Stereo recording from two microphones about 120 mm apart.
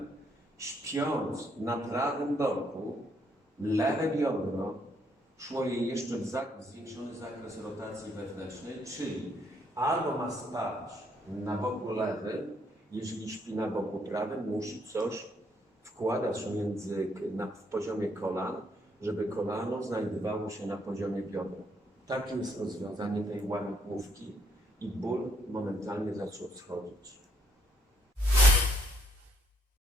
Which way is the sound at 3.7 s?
25° right (ahead or behind).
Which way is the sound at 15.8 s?
25° right (ahead or behind).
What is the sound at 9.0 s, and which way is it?
A man's voice, 25° right (ahead or behind).